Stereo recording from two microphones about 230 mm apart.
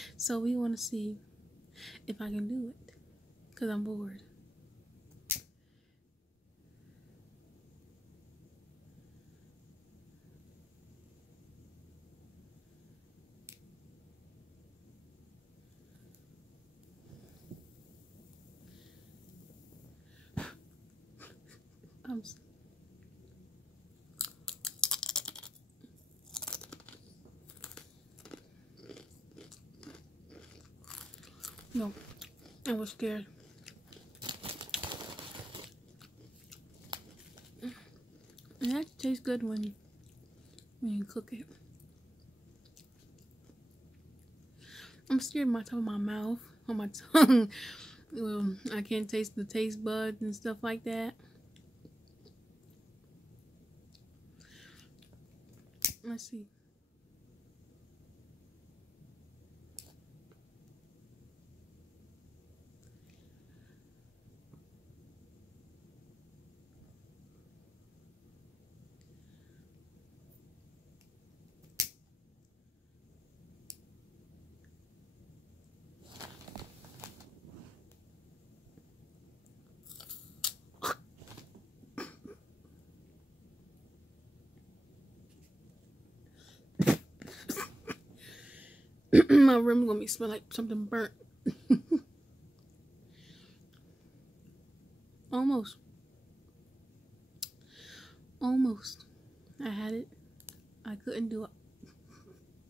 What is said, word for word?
So we want to see if I can do it, because I'm bored. I'm sorry. No, I was scared. It actually tastes good when you, when you cook it. I'm scared my top of my mouth, on my tongue. Well, I can't taste the taste buds and stuff like that. Let's see. My room's gonna be smell like something burnt. Almost. Almost. I had it. I couldn't do it.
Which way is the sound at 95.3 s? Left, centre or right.
Centre.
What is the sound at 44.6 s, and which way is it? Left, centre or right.
Speech, centre.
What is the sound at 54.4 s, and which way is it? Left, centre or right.
Chewing, centre.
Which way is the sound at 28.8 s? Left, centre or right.
Centre.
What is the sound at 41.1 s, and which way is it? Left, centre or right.
Speech, centre.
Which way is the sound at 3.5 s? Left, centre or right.
Centre.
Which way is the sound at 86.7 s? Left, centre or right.
Centre.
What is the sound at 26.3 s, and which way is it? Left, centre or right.
Crunch, centre.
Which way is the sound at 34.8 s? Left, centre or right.
Right.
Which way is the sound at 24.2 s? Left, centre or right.
Centre.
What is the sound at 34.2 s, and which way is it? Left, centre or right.
Crumpling, right.